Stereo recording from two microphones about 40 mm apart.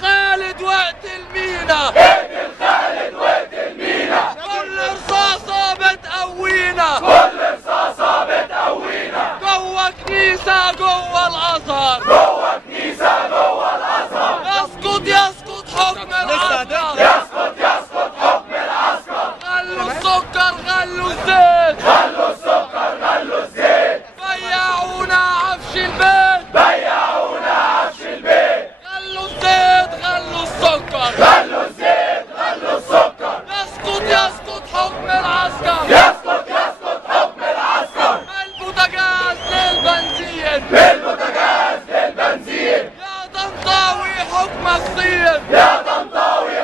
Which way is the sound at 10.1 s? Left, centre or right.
Right.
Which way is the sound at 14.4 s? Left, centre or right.
Centre.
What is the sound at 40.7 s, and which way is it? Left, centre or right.
Battle cry, right.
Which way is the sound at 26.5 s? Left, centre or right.
Right.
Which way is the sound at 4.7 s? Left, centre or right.
Centre.